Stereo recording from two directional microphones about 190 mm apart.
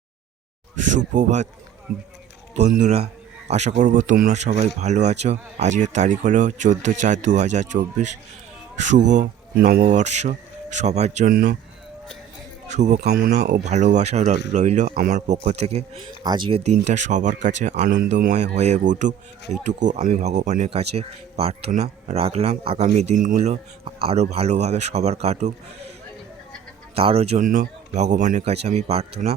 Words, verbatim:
সুপ্রভাত বন্ধুরা, আশা করব তোমরা সবাই ভালো আছো। আজকের তারিখ হলো চোদ্দো চার দু হাজার চব্বিশ। শুভ নববর্ষ সবার জন্য শুভকামনা ও ভালোবাসা রইল আমার পক্ষ থেকে। আজকের দিনটা সবার কাছে আনন্দময় হয়ে উঠুক, এইটুকু আমি ভগবানের কাছে প্রার্থনা রাখলাম। আগামী দিনগুলো আরও ভালোভাবে সবার কাটুক, তারও জন্য ভগবানের কাছে আমি প্রার্থনা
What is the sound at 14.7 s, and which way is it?
Speech, 35° right (ahead or behind).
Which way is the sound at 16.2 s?
25° right (ahead or behind).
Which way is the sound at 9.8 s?
40° right (ahead or behind).